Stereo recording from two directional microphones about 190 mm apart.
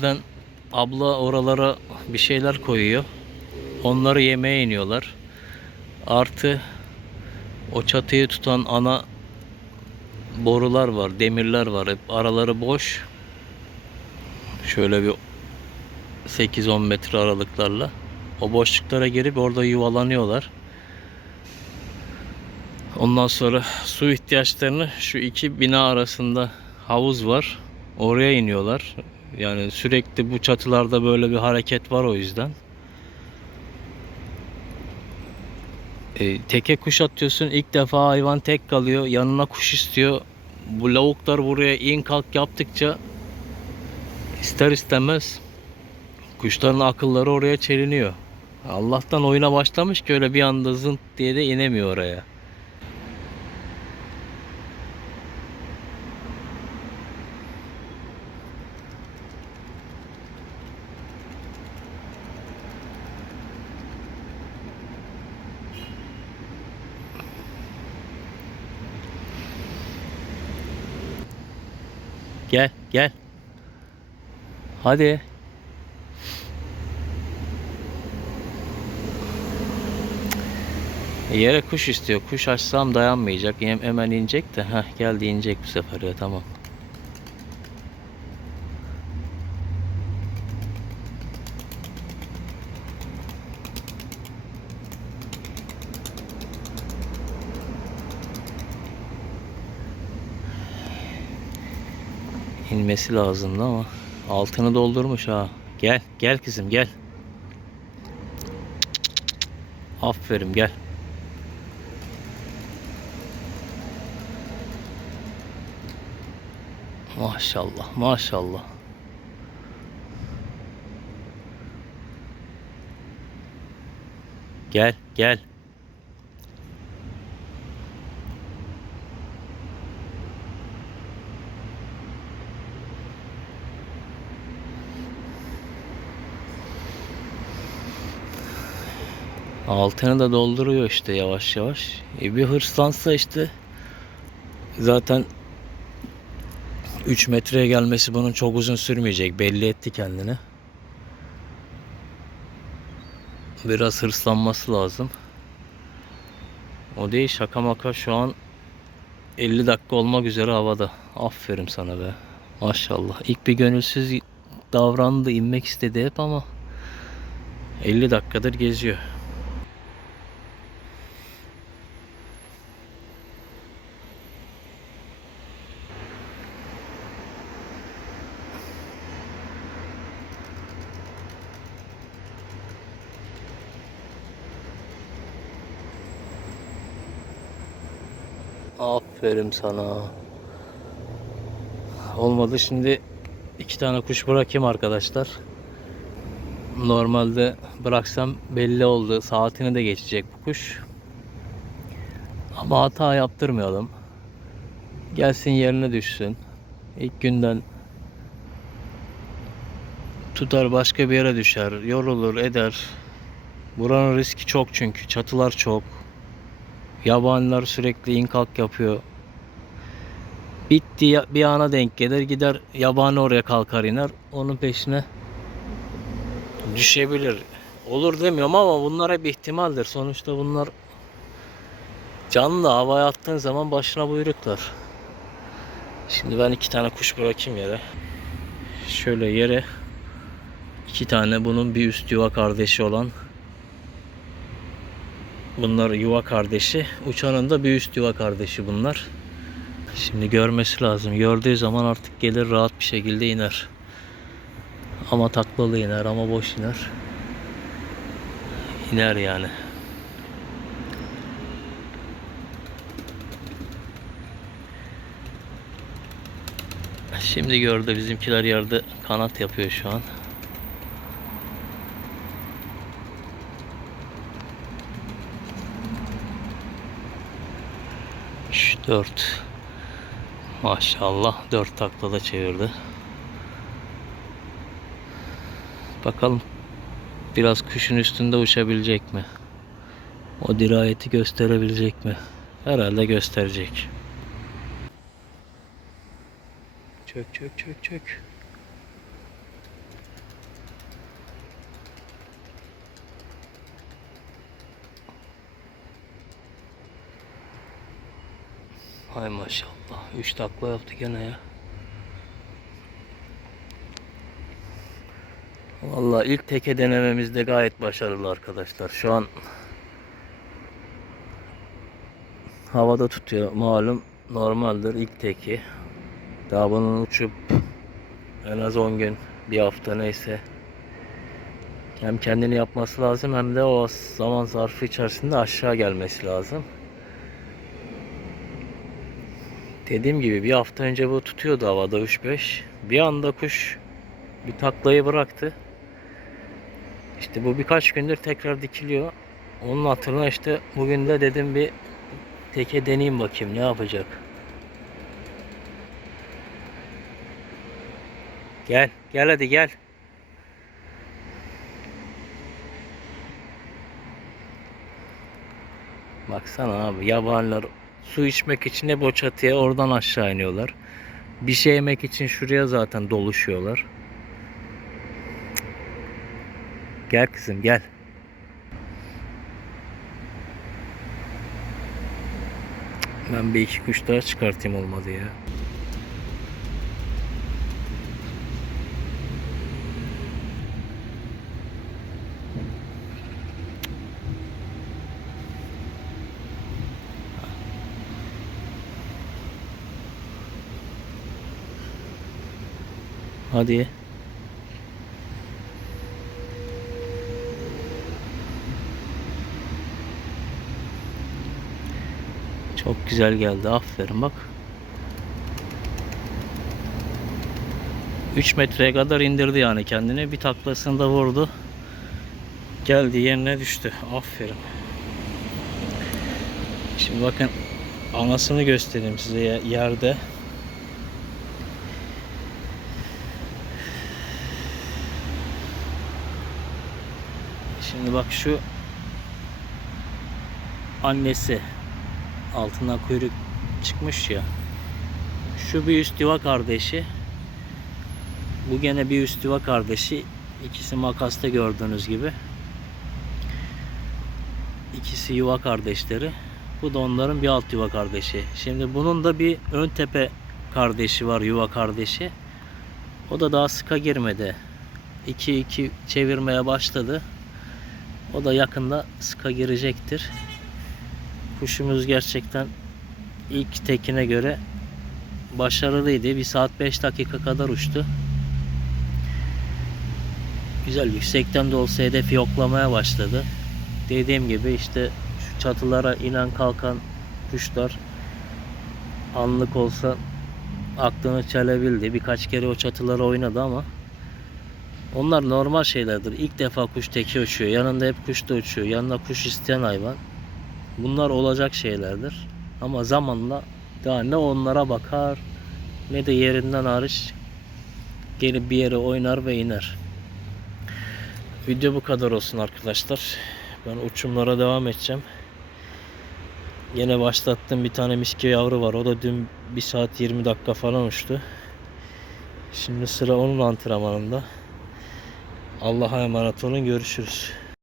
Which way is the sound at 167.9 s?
Centre (ahead or behind).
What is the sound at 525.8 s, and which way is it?
Speech, 5° left (ahead or behind).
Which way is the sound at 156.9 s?
Centre (ahead or behind).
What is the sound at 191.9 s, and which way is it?
Speech, 20° left (ahead or behind).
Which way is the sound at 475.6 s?
Centre (ahead or behind).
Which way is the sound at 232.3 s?
Centre (ahead or behind).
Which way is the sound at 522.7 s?
5° left (ahead or behind).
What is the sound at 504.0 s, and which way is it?
Speech, 5° left (ahead or behind).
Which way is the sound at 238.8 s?
Centre (ahead or behind).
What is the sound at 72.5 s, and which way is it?
Speech, centre (ahead or behind).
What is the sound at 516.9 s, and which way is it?
Speech, centre (ahead or behind).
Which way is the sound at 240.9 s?
5° left (ahead or behind).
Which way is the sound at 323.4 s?
10° right (ahead or behind).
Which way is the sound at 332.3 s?
5° left (ahead or behind).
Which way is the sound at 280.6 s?
Centre (ahead or behind).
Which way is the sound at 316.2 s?
5° left (ahead or behind).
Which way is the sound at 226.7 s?
5° left (ahead or behind).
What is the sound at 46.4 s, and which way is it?
Speech, 5° left (ahead or behind).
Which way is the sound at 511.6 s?
Centre (ahead or behind).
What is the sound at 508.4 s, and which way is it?
Speech, centre (ahead or behind).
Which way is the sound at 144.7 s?
15° left (ahead or behind).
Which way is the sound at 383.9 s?
5° right (ahead or behind).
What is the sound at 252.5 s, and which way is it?
Speech, 5° right (ahead or behind).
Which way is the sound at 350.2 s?
5° left (ahead or behind).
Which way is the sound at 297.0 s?
Centre (ahead or behind).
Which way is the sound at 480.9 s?
5° right (ahead or behind).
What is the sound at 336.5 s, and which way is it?
Speech, 15° right (ahead or behind).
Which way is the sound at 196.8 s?
5° left (ahead or behind).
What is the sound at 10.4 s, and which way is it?
A man's voice, centre (ahead or behind).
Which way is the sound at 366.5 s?
5° left (ahead or behind).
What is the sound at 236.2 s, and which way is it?
Speech, 10° left (ahead or behind).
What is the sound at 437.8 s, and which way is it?
Speech, centre (ahead or behind).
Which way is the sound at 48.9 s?
20° left (ahead or behind).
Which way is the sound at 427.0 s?
5° left (ahead or behind).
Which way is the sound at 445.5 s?
Centre (ahead or behind).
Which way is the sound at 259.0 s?
Centre (ahead or behind).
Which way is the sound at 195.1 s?
25° left (ahead or behind).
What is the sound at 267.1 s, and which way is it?
Speech, 10° left (ahead or behind).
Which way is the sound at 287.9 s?
10° left (ahead or behind).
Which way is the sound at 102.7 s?
5° left (ahead or behind).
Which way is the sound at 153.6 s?
Centre (ahead or behind).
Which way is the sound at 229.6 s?
15° left (ahead or behind).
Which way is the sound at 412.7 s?
Centre (ahead or behind).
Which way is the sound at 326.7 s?
10° right (ahead or behind).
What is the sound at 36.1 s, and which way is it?
Speech, 5° left (ahead or behind).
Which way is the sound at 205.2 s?
5° left (ahead or behind).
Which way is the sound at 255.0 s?
20° left (ahead or behind).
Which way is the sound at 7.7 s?
Centre (ahead or behind).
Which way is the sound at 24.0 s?
Centre (ahead or behind).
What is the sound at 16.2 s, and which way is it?
A man's voice, 5° right (ahead or behind).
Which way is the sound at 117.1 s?
Centre (ahead or behind).